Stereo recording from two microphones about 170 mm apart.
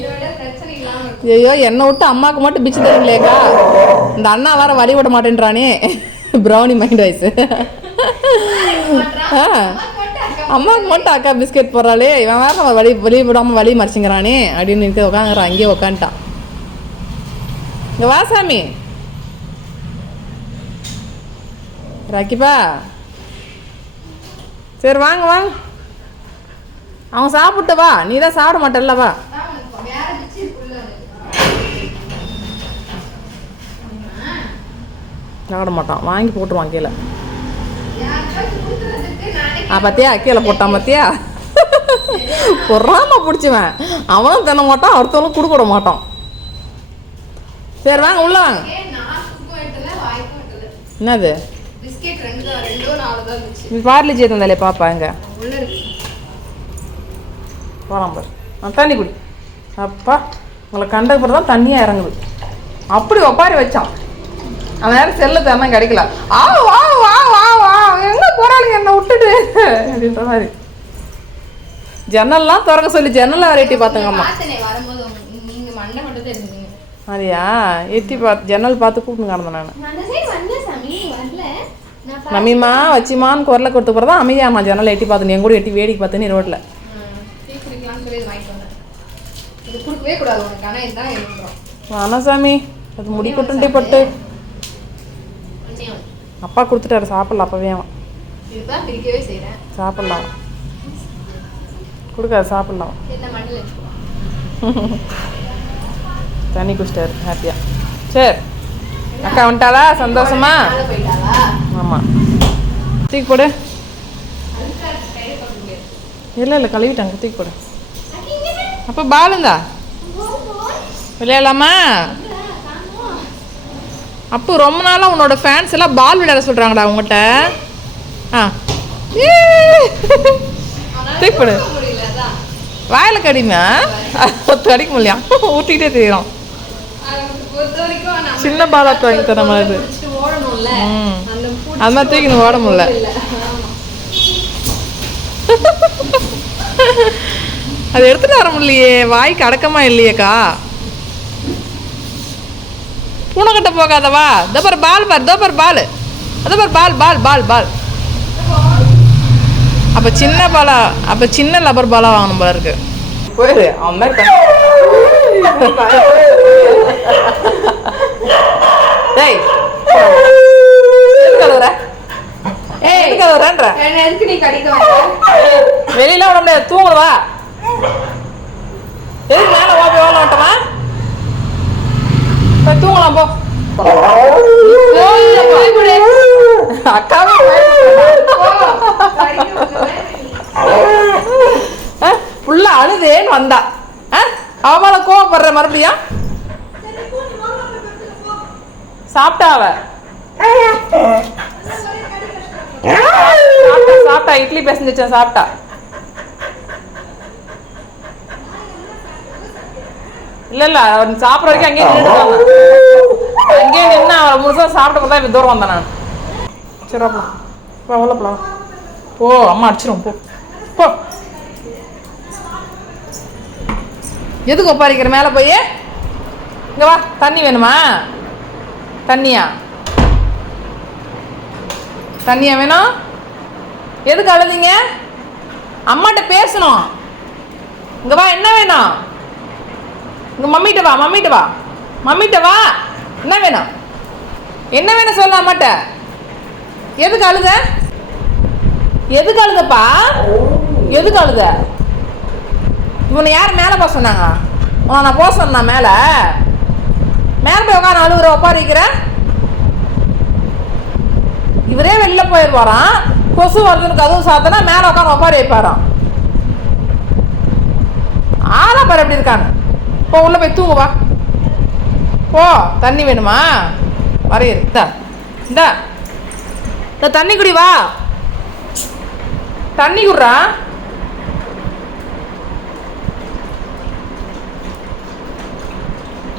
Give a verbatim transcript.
ஐயோ என்னை விட்டு அம்மாவுக்கு மட்டும் பிச்சு தருங்களேக்கா, இந்த அண்ணா வேற வழி விட மாட்டேன்றானே. Brownie mind voice. அம்மாவுக்கு மட்டும் அக்கா பிஸ்கெட் போடுறாளே, இவன் வேற நம்ம வழி வெளியே விடாமல் வழி மறைச்சிங்கிறானே அப்படின்னு நிறுத்தி உட்காந்துறான். அங்கேயே உட்காந்துட்டான். இந்த வாசாமி ராக்கிப்பா, சரி வாங்க வாங்க, அவன் சாப்பிட்டு வா, நீ தான் சாப்பிட மாட்டல்ல, வா. சாப்பிட மாட்டான், வாங்கி போட்டுருவான் கீழே. ஆ பார்த்தியா, கீழே போட்டான் பார்த்தியா, பொறாம பிடிச்சிவன். அவனும் தின்ன மாட்டான், அடுத்தவனும் கொடுக்க விட மாட்டான். சரி வாங்க உள்ள வாங்க. என்னது பார்லி ஜெய் தந்தாலே பாப்பா, எங்க போலாம் பாரு. நான் தண்ணி குடி. அப்பா உங்களை கண்டப்புறம் தான் தண்ணியாக இறங்குது. அப்படி ஒப்பாரி வச்சான். அந்த நேரம் செல்லு தரணும் கிடைக்கல. ஆ வா வா வா வா எங்கே போகிறாளுங்க என்னை விட்டுட்டு அப்படின்ற மாதிரி. ஜன்னல்லாம் திறக்க சொல்லி ஜன்னலில் வர எட்டி பார்த்துங்கம்மா. அப்படியா, எட்டி பார்த்து ஜன்னல் பார்த்து கூப்பிட்டு கிடந்தேன் நான். நம்மிம்மா வச்சிமான்னு குரலை கொடுத்து போகிறதா அமைதியாம்மா ஜன்னல் எட்டி பார்த்து, என் கூட எட்டி வேடிக்கை பார்த்து நீ ரோட்டில். ஆனாசாமி அது முடிக்கட்டும்டே பட்டு. அப்பா கொடுத்துட்டாரு, சாப்பிடலாம். அப்பவே அவன் சாப்பிடலாம், கொடுக்காது சாப்பிடலாம். தண்ணி குடிச்சிட்டாரு ஹாப்பியா. சரி அக்கா வந்துட்டாளா, சந்தோஷமா? ஆமாம், தூக்கி போடு. இல்லை இல்லை கழுவிட்டாங்க, தூக்கி போடு. அப்போ பாலுந்தா விளையாடலாமா? அப்போ ரொம்ப நாளாக உன்னோட ஃபேன்ஸ் எல்லாம் பால் விளையாட சொல்கிறாங்கடா உங்கள்கிட்ட. ஆ தூக்கி போடு. வாயில் கடிமா கடிக்க முடியா, ஊற்றிக்கிட்டே தெரியும். சின்ன பாலாத்து வாங்கி தர மாதிரி. ம் அது மாதிரி தூக்கி ஓட முடியல. அது எடுத்துட்டு வர முடியலையே, வாய்க்கு அடக்கமா இல்லையேக்கா. பூனை கட்ட போகாதவா. இதோ பாரு பால் பார், இதோ பாரு பால், அதோ பாரு பால் பால் பால் பால். அப்போ சின்ன பாலா, அப்போ சின்ன லப்பர் பாலா வாங்கணும் போல இருக்கு. போயிரு அவன் மாதிரி. டேய் வெளியில விட முடியாது, தூங்குவா. எதுக்கு மேல ஓபி ஓல விட்டமா தூங்கலாம் போ. அக்காவே புள்ள அழுதேன்னு வந்தா, அவளை கோவப்படுற மறுபடியும் சாப்பிட்டா. அவ சாப்பிட்டா, இட்லி பேசஞ்சு சாப்பிட்டா. இல்ல இல்ல அவன் சாப்பிட்ற வரைக்கும் அங்கேயே நின்றுட்டு அங்கேயே நின்று அவளை முழுசா சாப்பிட்ட தான் இப்ப தூரம் வந்தேன் நான். சரி அப்பா உள்ள போலாம். போ அம்மா அடிச்சிரும் போ போ. எதுக்கு ஒப்பாரிக்கிற மேலே போய்? இங்க வா, தண்ணி வேணுமா? தண்ணியா தண்ணியா வேணும்? எதுக்கு அழுதிங்க? அம்மாட்ட பேசணும். இங்க வா, என்ன வேணும்? இங்க மம்மிட்ட வா, மம்மிட்ட வா, மம்மிட்ட வா. என்ன வேணும்? என்ன வேணும் சொல்ல அம்மாட்ட. எதுக்கு அழுத? எதுக்கு அழுதப்பா? எதுக்கு அழுத? இவனை யார் மேலே போக சொன்னாங்க? உன நான் போக சொன்னா மேலே மேலே போய் உட்காந்து அழுகுற ஒப்பாரி வைக்கிறேன். இவரே வெளில போயிடுவாராம், கொசு வருதுன்னு கதவு சாத்தினா மேலே உட்காந்து ஒப்பாரி வைப்பாராம். ஆளா பாரு எப்படி இருக்காங்க. போ உள்ள போய் தூங்குவா. போ. தண்ணி வேணுமா? வரையிரு. இந்தா இந்தா இந்த தண்ணி குடி. வா தண்ணி குடுறா.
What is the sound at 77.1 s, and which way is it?
A woman's voice, 15° left (ahead or behind).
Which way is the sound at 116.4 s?
15° left (ahead or behind).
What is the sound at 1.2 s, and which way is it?
A woman's voice, 25° left (ahead or behind).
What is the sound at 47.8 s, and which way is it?
A woman's voice, 25° left (ahead or behind).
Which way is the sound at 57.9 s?
15° left (ahead or behind).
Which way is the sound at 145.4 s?
5° left (ahead or behind).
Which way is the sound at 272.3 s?
5° left (ahead or behind).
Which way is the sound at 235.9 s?
15° left (ahead or behind).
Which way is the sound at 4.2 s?
25° left (ahead or behind).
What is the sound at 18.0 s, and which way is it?
A woman's voice, 30° left (ahead or behind).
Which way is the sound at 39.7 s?
20° left (ahead or behind).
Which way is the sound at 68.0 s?
10° left (ahead or behind).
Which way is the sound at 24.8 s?
10° left (ahead or behind).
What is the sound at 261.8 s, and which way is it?
A woman's voice, 20° left (ahead or behind).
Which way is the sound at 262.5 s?
15° left (ahead or behind).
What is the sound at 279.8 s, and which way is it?
Speech, 10° left (ahead or behind).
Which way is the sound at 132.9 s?
5° left (ahead or behind).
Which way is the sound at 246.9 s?
15° left (ahead or behind).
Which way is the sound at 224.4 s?
5° left (ahead or behind).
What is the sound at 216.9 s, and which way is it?
A woman's voice, 10° left (ahead or behind).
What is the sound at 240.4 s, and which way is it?
A woman's voice, 25° left (ahead or behind).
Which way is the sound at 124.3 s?
10° left (ahead or behind).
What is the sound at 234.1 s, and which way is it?
A woman's voice, 15° left (ahead or behind).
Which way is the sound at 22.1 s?
25° left (ahead or behind).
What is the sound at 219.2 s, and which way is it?
Speech, centre (ahead or behind).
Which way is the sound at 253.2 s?
15° left (ahead or behind).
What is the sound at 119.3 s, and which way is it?
Speech, 5° left (ahead or behind).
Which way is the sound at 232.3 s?
5° left (ahead or behind).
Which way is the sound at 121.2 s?
5° left (ahead or behind).